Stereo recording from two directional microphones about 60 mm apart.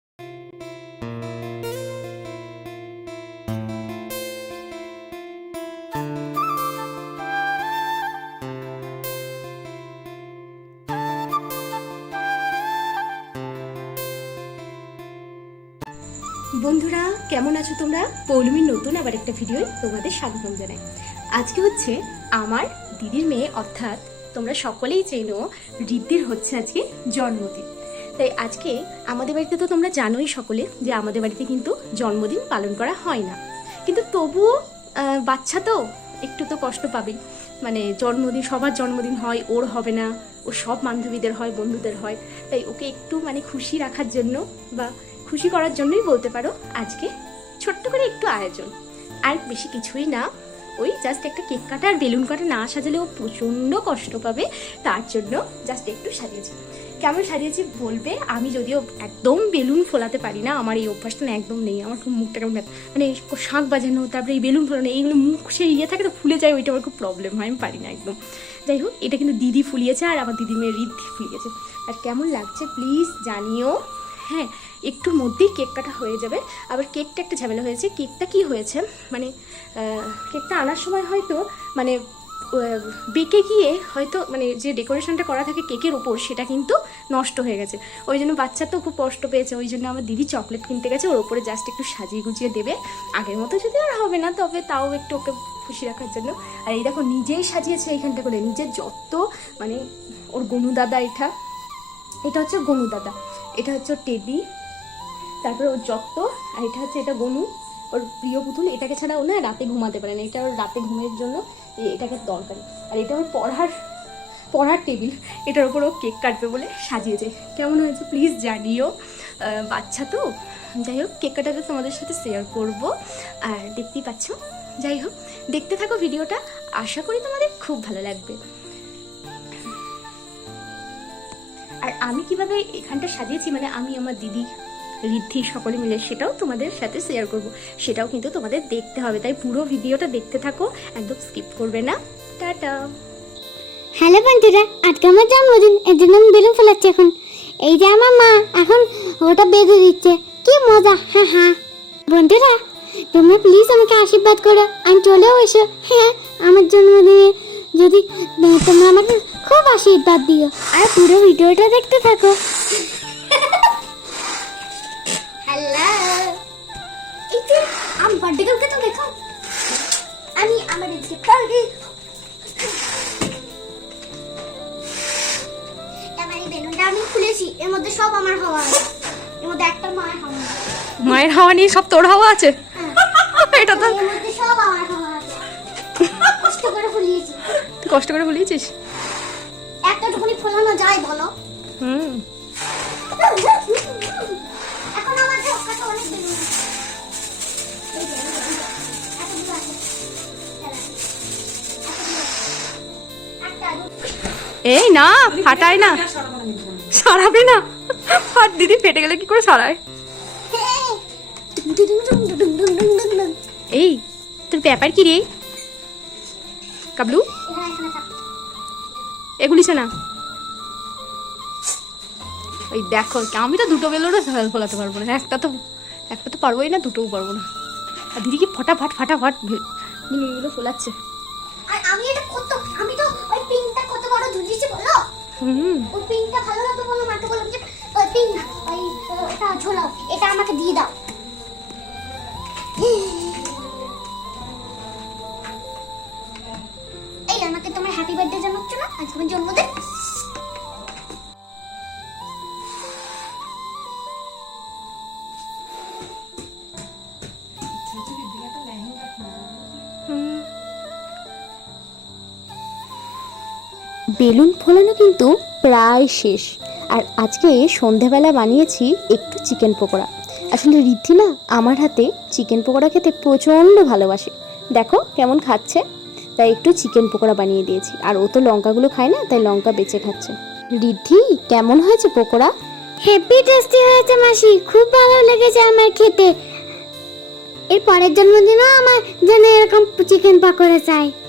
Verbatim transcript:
বন্ধুরা কেমন আছো তোমরা? পৌলমীর নতুন আবার একটা ভিডিওয় তোমাদের স্বাগতম জানাই। আজকে হচ্ছে আমার দিদির মেয়ে, অর্থাৎ তোমরা সকলেই চেনো ঋদ্ধির হচ্ছে আজকে জন্মদিন। তাই আজকে আমাদের বাড়িতে তো তোমরা জানোই সকলে যে আমাদের বাড়িতে কিন্তু জন্মদিন পালন করা হয় না, কিন্তু তবুও বাচ্চা তো একটু তো কষ্ট পাবেই। মানে জন্মদিন, সবার জন্মদিন হয়, ওর হবে না, ওর সব বান্ধবীদের হয়, বন্ধুদের হয়। তাই ওকে একটু মানে খুশি রাখার জন্য বা খুশি করার জন্যই বলতে পারো আজকে ছোট্ট করে একটু আয়োজন। আর বেশি কিছুই না, ওই জাস্ট একটা কেক কাটা আর বেলুন কাটা না সাজালে ও প্রচণ্ড কষ্ট পাবে, তার জন্য জাস্ট একটু সাজিয়েছি। কেমন সাজিয়েছি বলবে। আমি যদিও একদম বেলুন ফোলাতে পারি না, আমার এই অভ্যাসটা না একদম নেই। আমার খুব মুখটা কেমন মানে শাঁখ বাজানো, তারপরে এই বেলুন ফোলানো, এইগুলো মুখ সে ইয়ে থাকে তো ফুলে যায়, ওইটা আমার খুব প্রবলেম হয়, আমি পারি না একদম। যাই হোক, এটা কিন্তু দিদি ফুলিয়েছে আর আমার দিদি মেয়ে ঋদ্ধি ফুলিয়েছে। আর কেমন লাগছে প্লিজ জানিও। হ্যাঁ, একটুর মধ্যেই কেক কাটা হয়ে যাবে। আবার কেকটা একটা ঝামেলা হয়েছে। কেকটা কি হয়েছে, মানে কেকটা আনার সময় হয়তো মানে বেঁকে গিয়ে হয়তো মানে যে ডেকোরেশনটা করা থাকে কেকের ওপর সেটা কিন্তু নষ্ট হয়ে গেছে। ওই জন্য বাচ্চা তো খুব কষ্ট পেয়েছে। ওই জন্য আমার দিদি চকলেট কিনতে গেছে, ওর ওপরে জাস্ট একটু সাজিয়ে গুছিয়ে দেবে। আগের মতো যদি আর হবে না, তবে তাও একটু ওকে খুশি রাখার জন্য। আর এই দেখো নিজেই সাজিয়েছে এইখানটা করে, নিজের যত মানে ওর গনু দাদা, এটা এটা হচ্ছে গনু দাদা, এটা হচ্ছে ওর টেডি, তারপরে ওর যত, আর এটা হচ্ছে এটা গনু, ওর প্রিয় পুতুল। এটাকে ছাড়া ও না রাতে ঘুমাতে পারে না, এটা ওর রাতে ঘুমের জন্য এটাকে দরকারি। আর এটা ওর পড়ার পড়ার টেবিল, এটার ওপর ও কেক কাটবে বলে সাজিয়েছে। কেমন হয়েছে প্লিজ জানিও। বাচ্চা তো, যাই হোক কেক কাটাটা তোমাদের সাথে শেয়ার করব। আর দেখতেই পাচ্ছ, যাই হোক দেখতে থাকো ভিডিওটা, আশা করি তোমাদের খুব ভালো লাগবে। আর আমি কিভাবে এখানটা সাজিয়েছি, মানে আমি আমার দিদি ঋদ্ধি সকলে মিলে, সেটাও তোমাদের সাথে শেয়ার করব। সেটাও কিন্তু তোমাদের দেখতে হবে, তাই পুরো ভিডিওটা দেখতে থাকো, একদম স্কিপ করবে না। টাটা। হ্যালো বন্ধুরা, আজকে আমার জন্মদিন, এর জন্য আমি বেলুন ফোলাচ্ছি। এখন এই যে আমার মা এখন ওটা বেঁধে দিচ্ছে, কি মজা। হ্যাঁ হ্যাঁ বন্ধুরা, তোমরা প্লিজ আমাকে আশীর্বাদ করো, আমি চলেও এসো। হ্যাঁ, আমার জন্মদিনে যদি তোমরা আমাকে খুব আশীর্বাদ দিও, আর পুরো ভিডিওটা দেখতে থাকো। হ্যালো, এই যে আমি বার্থডে কালকে তো দেখো, আমি আমার আজকে বার্থডে এবারে বেলুনটা আমি খুলেছি, এর মধ্যে সব আমার হাওয়া আছে, এর মধ্যে একটা মায়ের হাওয়া, মায়ের হাওয়া নিয়ে সব তোর হাওয়া আছে। এটা তো এর মধ্যে সব আমার হাওয়া আছে, কষ্ট করে ফুলিয়েছি। কষ্ট করে ফুলিয়েছিস? এতটুকুনি ফোলানো যায় বলো? হুম, এখন আমার ঢোকাটা অনেক বেলুন আছে। এই যে এতটুকু আছে, এই না ফাটায় না, সারাবে না। আর দিদি ফেটে গেলে কি করে সারায়? এই তোর ব্যাপার কি রে কাবলু? এগুলিস না, ওই দেখো আমি তো দুটো বেলুনও ফোলাতে পারবো না, একটা তো একটা তো পারবোই না, দুটোও পারবো না। আর দিদি কি ফটাফট ফটাফট বেলুনগুলো ফোলাচ্ছে। আর আমি এটা কত, আমি তো ওই পিনটা কত বড় ঝুলিয়েছি বলো? হুম, ওই পিনটা ভালো না তো বলো, মাকে বললাম যে ওই পিন ওই ওটা ঝোলাও, এটা আমাকে দিয়ে দাও। এই আমাকে তোমার হ্যাপি বার্থডে জানাচ্ছ না, আজকে আমার জন্মদিন। বেলুন ফোলানো কিন্তু প্রায় শেষ। আর আজকে সন্ধেবেলা বানিয়েছি একটু চিকেন পকোড়া। আসলে ঋদ্ধি না আমার হাতে চিকেন পকোড়া খেতে প্রচণ্ড ভালোবাসে, দেখো কেমন খাচ্ছে। তাই একটু চিকেন পকোড়া বানিয়ে দিয়েছি। আর ও তো লঙ্কাগুলো খায় না, তাই লঙ্কা বেঁচে খাচ্ছে। ঋদ্ধি কেমন হয়েছে পকোড়া? হেভি টেস্টি হয়েছে মাসি, খুব ভালো লেগেছে আমার খেতে। এর পরের জন্মদিনও আমার জন্য এরকম চিকেন পকোড়া চাই।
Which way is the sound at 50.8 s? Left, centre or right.
Centre.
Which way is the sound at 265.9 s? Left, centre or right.
Left.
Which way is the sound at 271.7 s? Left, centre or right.
Left.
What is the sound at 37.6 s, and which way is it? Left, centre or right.
A woman's voice, centre.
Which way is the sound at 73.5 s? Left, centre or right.
Centre.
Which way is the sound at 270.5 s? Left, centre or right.
Left.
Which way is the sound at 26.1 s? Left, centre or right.
Left.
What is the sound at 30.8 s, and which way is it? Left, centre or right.
Speech, centre.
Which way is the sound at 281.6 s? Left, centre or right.
Left.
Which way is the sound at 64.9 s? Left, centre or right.
Centre.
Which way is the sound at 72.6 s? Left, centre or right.
Left.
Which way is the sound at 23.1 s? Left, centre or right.
Centre.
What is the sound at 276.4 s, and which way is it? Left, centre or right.
Speech, left.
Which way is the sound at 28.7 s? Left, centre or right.
Centre.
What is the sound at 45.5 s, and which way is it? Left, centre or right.
Speech, centre.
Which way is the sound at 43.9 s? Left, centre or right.
Left.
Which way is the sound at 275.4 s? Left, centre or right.
Left.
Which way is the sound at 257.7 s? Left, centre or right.
Centre.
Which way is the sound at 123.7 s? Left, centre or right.
Right.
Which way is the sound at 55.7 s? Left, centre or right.
Left.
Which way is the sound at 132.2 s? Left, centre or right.
Left.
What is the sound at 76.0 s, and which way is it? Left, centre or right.
Speech, centre.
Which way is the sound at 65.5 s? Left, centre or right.
Right.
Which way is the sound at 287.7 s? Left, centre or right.
Left.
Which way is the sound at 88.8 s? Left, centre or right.
Left.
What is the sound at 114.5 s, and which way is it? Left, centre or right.
Speech, left.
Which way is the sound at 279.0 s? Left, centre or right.
Left.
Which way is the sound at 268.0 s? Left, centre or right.
Left.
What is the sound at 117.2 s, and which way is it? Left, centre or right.
Speech, left.